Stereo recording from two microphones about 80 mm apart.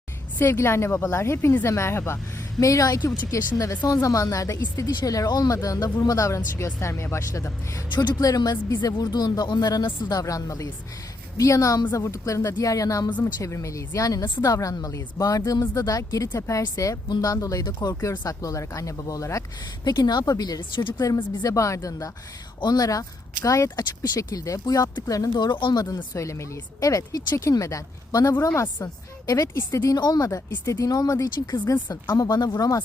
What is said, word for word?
Sevgili anne babalar, hepinize merhaba. Meyra iki buçuk yaşında ve son zamanlarda istediği şeyler olmadığında vurma davranışı göstermeye başladı. Çocuklarımız bize vurduğunda onlara nasıl davranmalıyız? Bir yanağımıza vurduklarında diğer yanağımızı mı çevirmeliyiz? Yani nasıl davranmalıyız? Bağırdığımızda da geri teperse bundan dolayı da korkuyoruz haklı olarak, anne baba olarak. Peki ne yapabiliriz? Çocuklarımız bize bağırdığında onlara gayet açık bir şekilde bu yaptıklarının doğru olmadığını söylemeliyiz. Evet, hiç çekinmeden. Bana vuramazsın. Evet, istediğin olmadı. İstediğin olmadığı için kızgınsın ama bana vuramazsın.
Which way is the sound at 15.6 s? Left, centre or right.
Left.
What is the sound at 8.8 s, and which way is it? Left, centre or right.
Speech, left.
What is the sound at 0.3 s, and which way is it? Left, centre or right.
Speech, left.